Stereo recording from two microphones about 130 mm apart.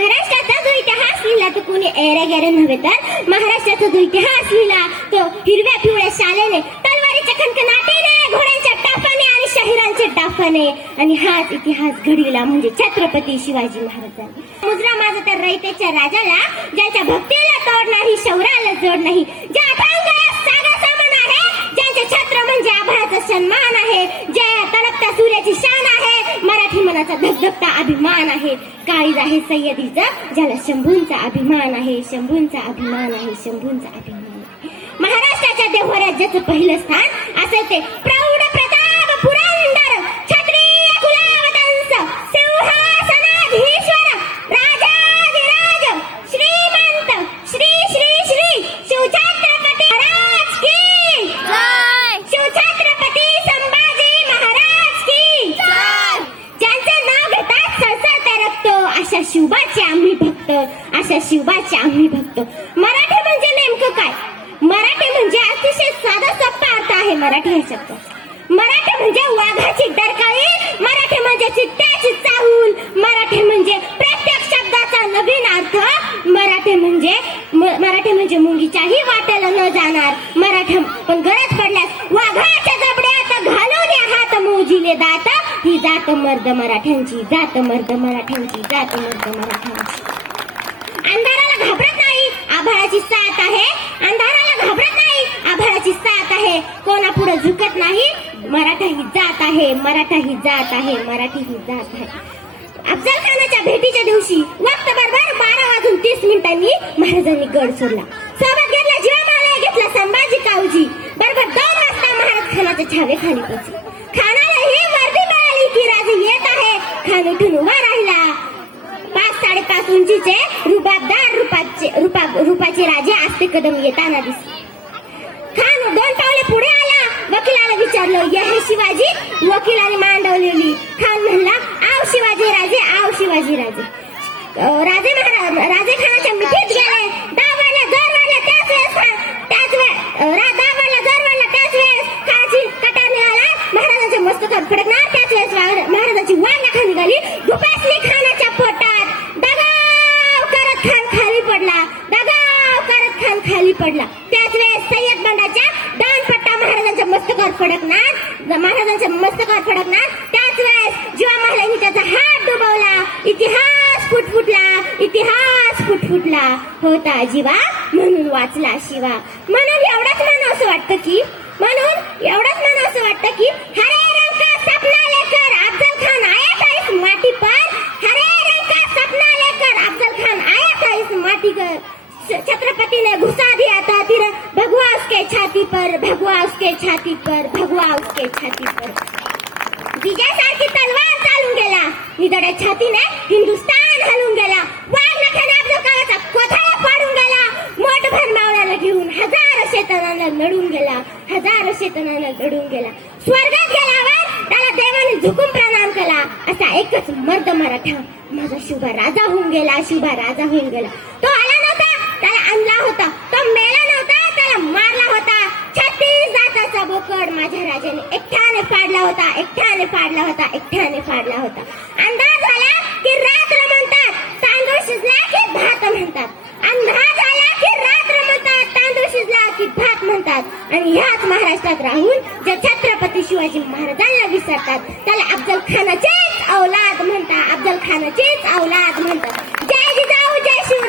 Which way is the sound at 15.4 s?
75° right (ahead or behind).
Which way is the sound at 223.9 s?
70° right (ahead or behind).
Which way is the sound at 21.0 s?
65° right (ahead or behind).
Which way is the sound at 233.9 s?
80° right.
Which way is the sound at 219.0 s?
70° right (ahead or behind).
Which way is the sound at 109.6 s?
70° right (ahead or behind).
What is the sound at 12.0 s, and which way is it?
A woman's voice, centre (ahead or behind).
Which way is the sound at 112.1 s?
65° right (ahead or behind).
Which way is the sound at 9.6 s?
Centre (ahead or behind).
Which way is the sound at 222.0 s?
75° right (ahead or behind).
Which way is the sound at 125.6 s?
65° right (ahead or behind).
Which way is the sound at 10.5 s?
70° right (ahead or behind).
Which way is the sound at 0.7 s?
60° right (ahead or behind).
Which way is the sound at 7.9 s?
65° right (ahead or behind).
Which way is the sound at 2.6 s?
65° right (ahead or behind).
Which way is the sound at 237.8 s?
80° right.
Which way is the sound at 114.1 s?
65° right (ahead or behind).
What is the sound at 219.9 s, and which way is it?
A woman's voice, 70° right (ahead or behind).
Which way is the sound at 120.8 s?
70° right (ahead or behind).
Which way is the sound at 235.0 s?
70° right (ahead or behind).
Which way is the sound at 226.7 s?
70° right (ahead or behind).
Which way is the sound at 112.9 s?
70° right (ahead or behind).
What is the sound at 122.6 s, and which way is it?
A woman's voice, 70° right (ahead or behind).